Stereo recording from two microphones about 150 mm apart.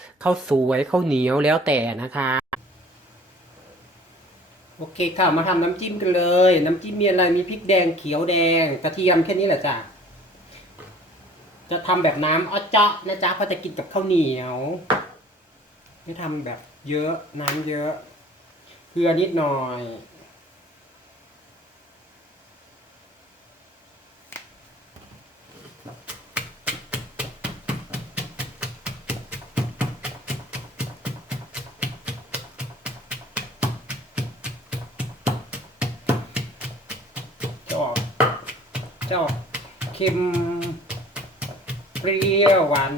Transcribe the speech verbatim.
ข้าวสวยข้าวเหนียวแล้วแต่นะคะโอเคค่ะมาทำน้ำจิ้มกันเลยน้ำจิ้มมีอะไรมีพริกแดงเขียวแดงกระเทียมแค่นี้แหละจ้ะจะทำแบบน้ำอ้อเจาะนะจ๊ะเพราะจะกินกับข้าวเหนียวไม่ทำแบบเยอะน้ำเยอะเกลือนิดหน่อยจะออกจะออกเค็มเปรี้ยวหวาน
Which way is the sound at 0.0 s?
10° right (ahead or behind).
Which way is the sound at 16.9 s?
45° left (ahead or behind).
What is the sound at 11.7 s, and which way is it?
Speech, 40° left (ahead or behind).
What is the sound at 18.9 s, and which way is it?
Speech, 40° left (ahead or behind).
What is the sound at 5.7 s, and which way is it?
Speech, 45° left (ahead or behind).